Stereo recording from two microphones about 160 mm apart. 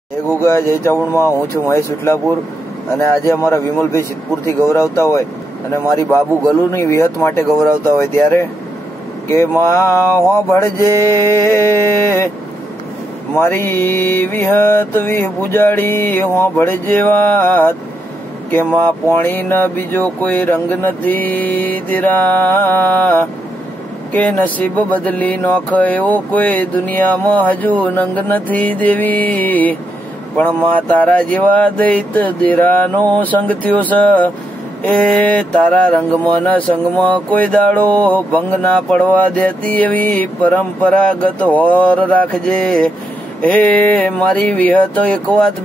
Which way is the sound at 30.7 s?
10° left (ahead or behind).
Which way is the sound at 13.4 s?
15° left (ahead or behind).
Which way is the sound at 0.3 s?
15° left (ahead or behind).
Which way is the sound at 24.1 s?
10° left (ahead or behind).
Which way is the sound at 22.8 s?
10° left (ahead or behind).